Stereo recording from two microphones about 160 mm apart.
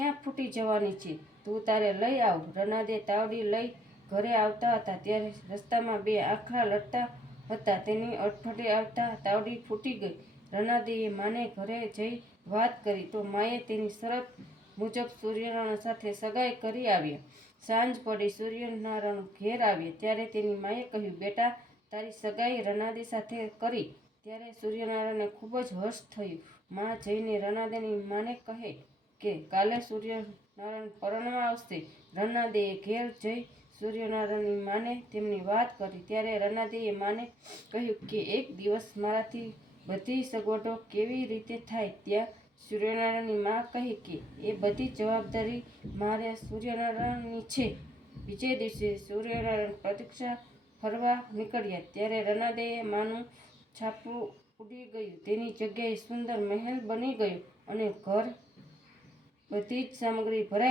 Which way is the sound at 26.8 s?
55° right (ahead or behind).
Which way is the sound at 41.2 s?
55° right (ahead or behind).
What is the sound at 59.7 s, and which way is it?
Speech, 55° right (ahead or behind).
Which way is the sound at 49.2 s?
55° right (ahead or behind).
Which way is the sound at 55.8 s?
55° right (ahead or behind).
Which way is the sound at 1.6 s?
60° right (ahead or behind).